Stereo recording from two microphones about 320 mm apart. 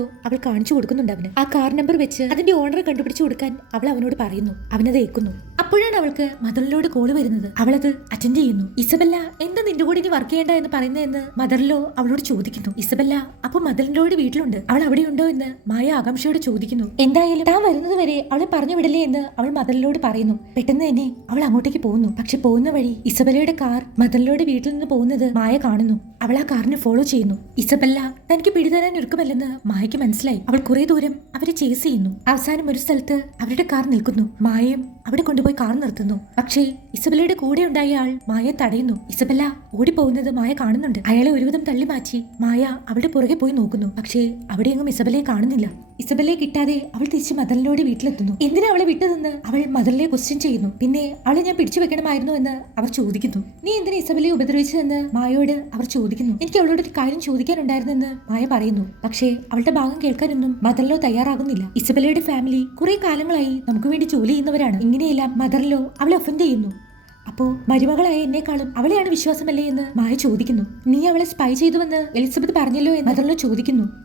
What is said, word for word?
അവൾ കാണിച്ചു കൊടുക്കുന്നുണ്ട് അവന്. ആ കാർ നമ്പർ വെച്ച് അതിന്റെ ഓണറെ കണ്ടുപിടിച്ചു കൊടുക്കാൻ അവൾ അവനോട് പറയുന്നു. അവനത് ഏൽക്കുന്നു. അപ്പോഴാണ് അവൾക്ക് മദറിലോട് കോള് വരുന്നത്. അവളത് അറ്റൻഡ് ചെയ്യുന്നു. ഇസബെല്ല എന്താ നിന്റെ കൂടെ ഇനി വർക്ക് ചെയ്യേണ്ട എന്ന് പറയുന്നതെന്ന് മദറിലോ അവളോട് ചോദിക്കുന്നു. ഇസബെല്ല അപ്പൊ മദറിലോട് വീട്ടിലുണ്ട്, അവൾ അവിടെ ഉണ്ടോ എന്ന് മായ ആകാംക്ഷയോട് ചോദിക്കുന്നു. എന്തായാലും താൻ വരുന്നത് വരെ അവളെ പറഞ്ഞു വിടല്ലേ എന്ന് അവൾ മദറിലോട് പറയുന്നു. പെട്ടെന്ന് തന്നെ അവൾ അങ്ങോട്ടേക്ക് പോകുന്നു. പക്ഷെ പോകുന്ന വഴി ഇസബെല്ലയുടെ കാർ മദറിലോട് വീട്ടിൽ നിന്ന് പോകുന്നത് മായ കാണുന്നു. അവൾ ആ കാറിനെ ഫോളോ ചെയ്യുന്നു. ഇസബെല്ല തനിക്ക് പിടിതരാൻ ഒരുക്കമല്ലെന്ന് മായയ്ക്ക് മനസ്സിലായി. അവൾ കുറെ ദൂരം അവരെ ചേസ് ചെയ്യുന്നു. അവസാനം ഒരു സ്ഥലത്ത് അവരുടെ കാർ നിൽക്കുന്നു. മായയും അവിടെ കൊണ്ടുപോയി കാർ നിർത്തുന്നു. പക്ഷേ ഇസബെല്ലയുടെ കൂടെ ഉണ്ടായ ആൾ മായ തടയുന്നു. ഇസബെല്ല ഓടിപ്പോകുന്നത് മായ കാണുന്നുണ്ട്. അയാളെ ഒരുവിധം തള്ളി മാറ്റി മായ അവളുടെ പുറകെ പോയി നോക്കുന്നു. പക്ഷേ അവിടെയെങ്ങും ഇസബെല്ലയെ കാണുന്നില്ല. ഇസബെല്ലയെ കിട്ടാതെ അവൾ തിരിച്ച് മദറിലോട് വീട്ടിലെത്തുന്നു. എന്തിനാ അവളെ വിട്ടതെന്ന് അവൾ മദറിലെ ക്വസ്റ്റ്യൻ ചെയ്യുന്നു. പിന്നെ അവളെ ഞാൻ പിടിച്ചു വെക്കണമായിരുന്നു എന്ന് അവർ ചോദിക്കുന്നു. നീ എന്തിനാ ഇസബെല്ലയെ ഉപദ്രവിച്ചതെന്ന് മായയോട് അവർ ചോദിക്കുന്നു. എനിക്ക് അവളോട് ഒരു കാര്യം ചോദിക്കാനുണ്ടായിരുന്നെന്ന് മായ പറയുന്നു. പക്ഷേ അവളുടെ ഭാഗം കേൾക്കാനൊന്നും മദറിലോ തയ്യാറാകുന്നില്ല. ഇസബെല്ലയുടെ ഫാമിലി കുറെ കാലങ്ങളായി നമുക്ക് വേണ്ടി ജോലി ചെയ്യുന്നവരാണ്. ഇങ്ങനെയെല്ലാം മദറിലോ അവളെ ഒഫൻഡ് ചെയ്യുന്നു. അപ്പോ മരുമകളായ എന്നെക്കാളും അവളെയാണ് വിശ്വാസമല്ലേ എന്ന് മായ ചോദിക്കുന്നു. നീ അവളെ സ്പൈ ചെയ്തുവെന്ന് എലിസബത്ത് പറഞ്ഞല്ലോ എന്ന് മദറിലോ ചോദിക്കുന്നു.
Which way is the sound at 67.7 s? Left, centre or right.
Right.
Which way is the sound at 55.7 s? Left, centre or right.
Right.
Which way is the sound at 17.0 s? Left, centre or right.
Centre.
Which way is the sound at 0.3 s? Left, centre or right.
Right.